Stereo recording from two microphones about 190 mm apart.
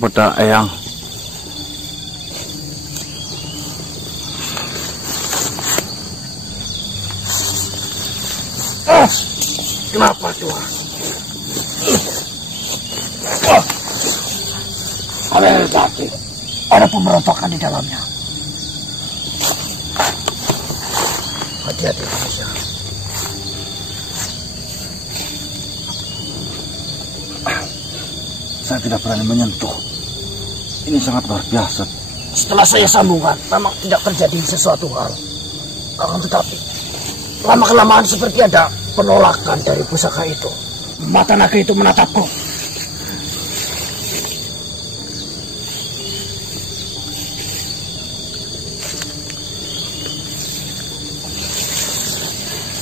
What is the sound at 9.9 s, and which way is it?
Speech, 10° left (ahead or behind).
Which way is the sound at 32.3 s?
30° right (ahead or behind).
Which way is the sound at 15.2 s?
25° right (ahead or behind).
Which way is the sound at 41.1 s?
45° right (ahead or behind).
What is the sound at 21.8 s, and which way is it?
Speech, 15° right (ahead or behind).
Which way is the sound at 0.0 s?
5° right (ahead or behind).